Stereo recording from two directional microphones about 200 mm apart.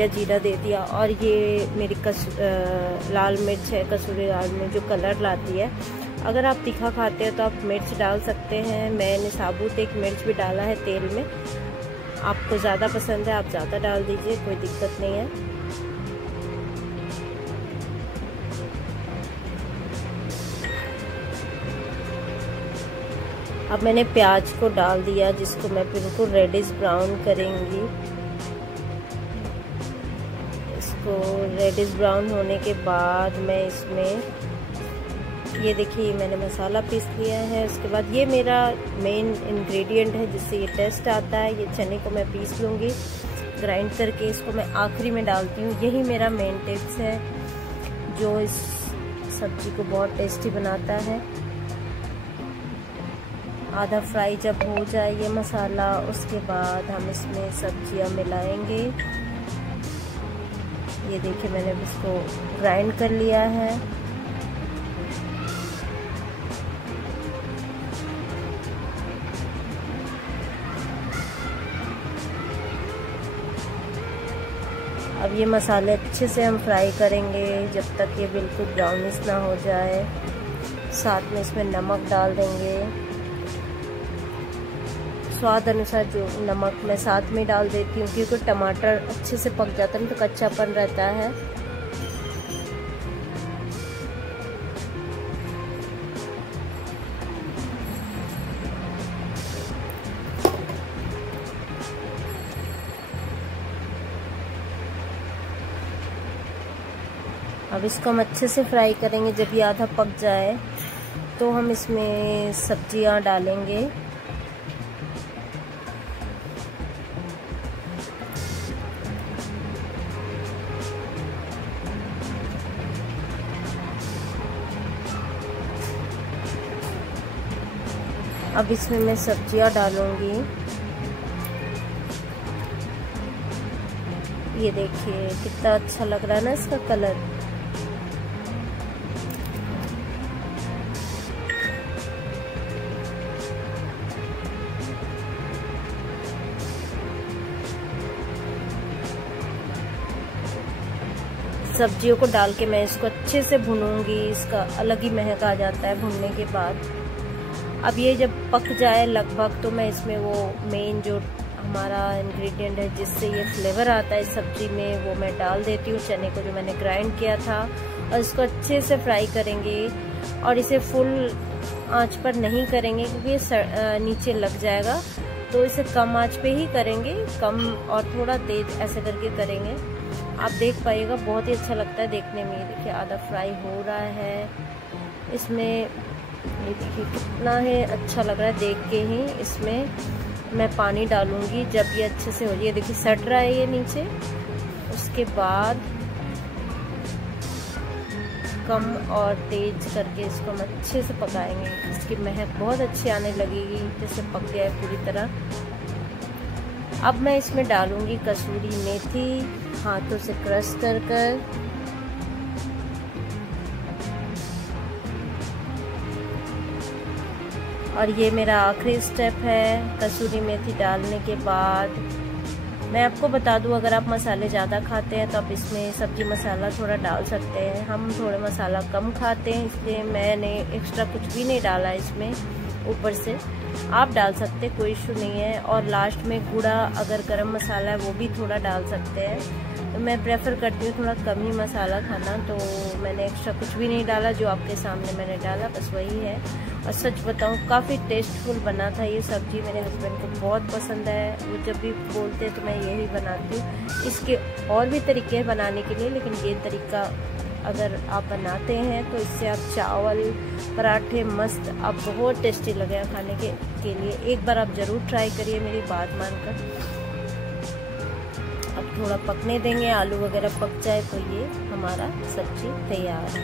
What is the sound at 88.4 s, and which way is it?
Speech, 15° right (ahead or behind).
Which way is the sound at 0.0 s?
5° right (ahead or behind).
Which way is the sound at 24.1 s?
5° right (ahead or behind).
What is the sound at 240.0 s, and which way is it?
Speech, 5° right (ahead or behind).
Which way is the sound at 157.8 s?
Centre (ahead or behind).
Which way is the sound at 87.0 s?
15° right (ahead or behind).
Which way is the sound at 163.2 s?
Centre (ahead or behind).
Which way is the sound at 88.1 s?
Centre (ahead or behind).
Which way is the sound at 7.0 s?
Centre (ahead or behind).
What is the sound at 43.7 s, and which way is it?
Speech, 5° right (ahead or behind).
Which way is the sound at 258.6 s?
10° right (ahead or behind).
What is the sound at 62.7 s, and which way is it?
Speech, 15° right (ahead or behind).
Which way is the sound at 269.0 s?
5° right (ahead or behind).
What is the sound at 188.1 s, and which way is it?
Speech, centre (ahead or behind).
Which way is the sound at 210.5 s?
15° right (ahead or behind).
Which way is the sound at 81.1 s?
15° right (ahead or behind).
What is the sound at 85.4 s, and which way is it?
Speech, 10° right (ahead or behind).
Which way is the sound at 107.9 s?
10° right (ahead or behind).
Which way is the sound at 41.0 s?
5° right (ahead or behind).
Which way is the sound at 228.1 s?
5° right (ahead or behind).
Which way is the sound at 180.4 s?
5° right (ahead or behind).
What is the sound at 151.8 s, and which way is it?
Speech, 5° right (ahead or behind).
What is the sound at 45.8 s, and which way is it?
Speech, 5° right (ahead or behind).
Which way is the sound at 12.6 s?
Centre (ahead or behind).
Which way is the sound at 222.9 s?
5° right (ahead or behind).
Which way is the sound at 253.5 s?
Centre (ahead or behind).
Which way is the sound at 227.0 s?
10° right (ahead or behind).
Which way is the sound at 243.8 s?
5° right (ahead or behind).